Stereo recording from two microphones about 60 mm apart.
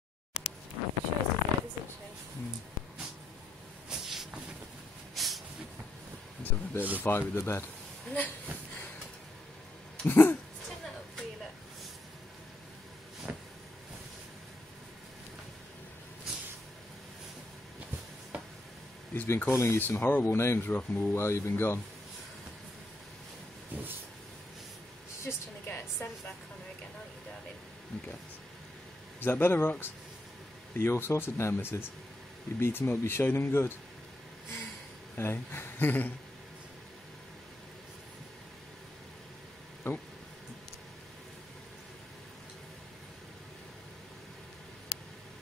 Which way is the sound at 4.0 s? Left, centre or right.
Centre.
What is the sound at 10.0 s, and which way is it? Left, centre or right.
Speech, left.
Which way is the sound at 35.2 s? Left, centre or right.
Left.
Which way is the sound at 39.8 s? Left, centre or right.
Left.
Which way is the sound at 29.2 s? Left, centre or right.
Left.